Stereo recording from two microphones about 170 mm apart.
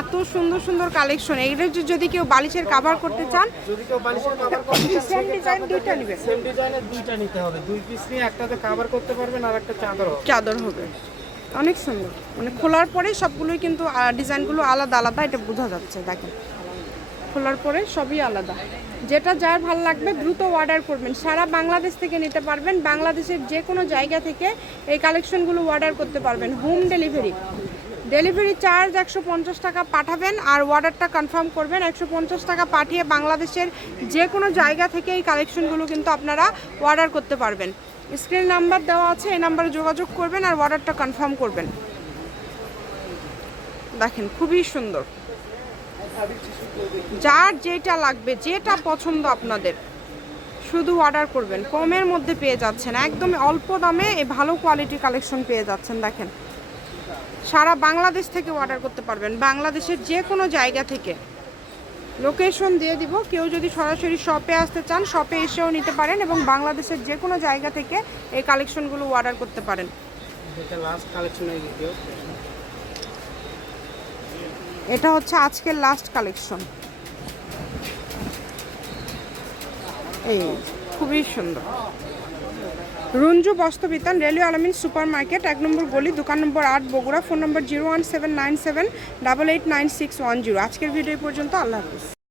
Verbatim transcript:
এত সুন্দর সুন্দর কালেকশন। এইটা যদি কেউ বালিশের কভার করতে চান, যদি কেউ বালিশের কভার করতে চান সেম ডিজাইন দুইটা নেবেন, সেম ডিজাইনের দুইটা নিতে হবে। দুই পিস নিয়ে একটাতে কভার করতে পারবেন আর একটা চাদর হবে, চাদর হবে। অনেক সুন্দর, মানে খোলার পরে সবগুলোই কিন্তু ডিজাইনগুলো আলাদা আলাদা, এটা বোঝা যাচ্ছে। দেখেন খোলার পরে সবই আলাদা। যেটা যার ভালো লাগবে দ্রুত অর্ডার করবেন। সারা বাংলাদেশ থেকে নিতে পারবেন, বাংলাদেশের যে কোনো জায়গা থেকে এই কালেকশনগুলো অর্ডার করতে পারবেন। হোম ডেলিভারি, ডেলিভারি চার্জ একশো পঞ্চাশ টাকা পাঠাবেন আর অর্ডারটা কনফার্ম করবেন। একশো পঞ্চাশ টাকা পাঠিয়ে বাংলাদেশের যে কোনো জায়গা থেকে এই কালেকশনগুলো কিন্তু আপনারা অর্ডার করতে পারবেন। স্ক্রিন নাম্বার দেওয়া আছে, এই নাম্বারে যোগাযোগ করবেন আর অর্ডারটা কনফার্ম করবেন। দেখেন খুবই সুন্দর, যার যেটা লাগবে, যেটা পছন্দ আপনাদের শুধু অর্ডার করবেন। কমের মধ্যে পেয়ে যাচ্ছেন, একদম অল্প দামে এই ভালো কোয়ালিটির কালেকশন পেয়ে যাচ্ছেন। দেখেন সারা বাংলাদেশ থেকে অর্ডার করতে পারবেন, বাংলাদেশের যে কোনো জায়গা থেকে। লোকেশন দিয়ে দিব, কেউ যদি সরাসরি শপে আসতে চান শপে এসেও নিতে পারেন এবং বাংলাদেশের যে কোনো জায়গা থেকে এই কালেকশনগুলো অর্ডার করতে পারেন। এটা হচ্ছে আজকের লাস্ট কালেকশন। এই খুবই সুন্দর। রঞ্জু বস্ত্রবিতান, রেলওয়ে আলামিন সুপার মার্কেট, এক নম্বর গলি, দোকান নম্বর আট, Bogura. Phone number zero one seven nine seven double eight nine six one zero. আজকের ভিডিও পর্যন্ত, আল্লাহ হাফিজ।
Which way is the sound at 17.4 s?
10° left (ahead or behind).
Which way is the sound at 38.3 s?
10° right (ahead or behind).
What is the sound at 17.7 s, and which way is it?
Speech, 10° right (ahead or behind).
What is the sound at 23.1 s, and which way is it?
Speech, 15° right (ahead or behind).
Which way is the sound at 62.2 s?
10° right (ahead or behind).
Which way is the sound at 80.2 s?
20° left (ahead or behind).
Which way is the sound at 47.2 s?
5° left (ahead or behind).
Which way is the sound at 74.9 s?
20° left (ahead or behind).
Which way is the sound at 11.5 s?
15° left (ahead or behind).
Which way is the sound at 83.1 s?
10° left (ahead or behind).